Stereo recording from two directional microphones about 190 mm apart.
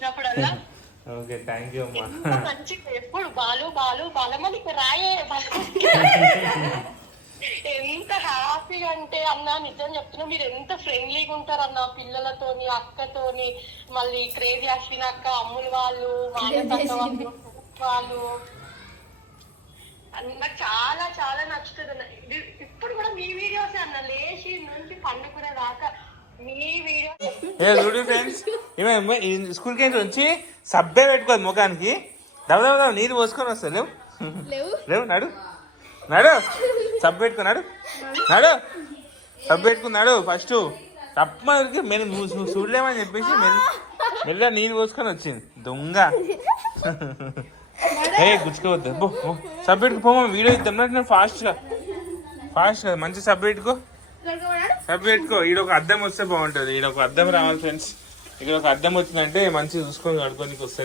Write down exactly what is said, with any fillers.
Okay thank you అమ్మా. ఎప్పుడు బాలు బాలు బాలమని రాయే ఎంత హ్యాపీగా అంటే అన్నా నిజం చెప్తున్నా మీరు ఎంత ఫ్రెండ్లీగా ఉంటారు అన్న పిల్లలతోని అక్కతోని మళ్ళీ క్రేజీ అశ్విన్ అక్క అమ్ములు వాళ్ళు మానసక్క వాళ్ళు వాళ్ళు నాకు చాలా చాలా నచ్చుతుంది అన్న. ఇప్పుడు కూడా మీ వీడియోస్ అన్న లేచి నుంచి పండుకునే దాకా మీ వీడియో స్కూల్ కి వచ్చి సబ్బే పెట్టుకోదు ముఖానికి దవ నీరు పోసుకొని వస్తా లేవు లేవు నడు నడు సబ్బు పెట్టుకున్నాడు నడు సబ్బు పెట్టుకున్నాడు ఫస్ట్ తప్పకి మేము నువ్వు చూడలేమని చెప్పేసి మెల్ల నీరు పోసుకొని వచ్చింది దొంగ. ఏ గుచ్చుకోవద్దు బో సబ్బు పెట్టుకు పోమా వీడియో ఇద్దాం ఫాస్ట్ గా ఫాస్ట్ గా మంచి సబ్బు పెట్టుకో సబ్బు పెట్టుకో. ఈడ ఒక అద్దం వస్తే బాగుంటుంది. ఈడ ఒక అద్దం రావాలి ఫ్రెండ్స్. ఇక్కడ ఒక అద్దం వచ్చిందంటే మంచిగా చూసుకొని కడుకోనికి వస్తుంది.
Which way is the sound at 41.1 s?
30° left (ahead or behind).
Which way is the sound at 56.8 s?
40° left (ahead or behind).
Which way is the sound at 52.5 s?
25° left (ahead or behind).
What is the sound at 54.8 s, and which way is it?
Speech, 20° left (ahead or behind).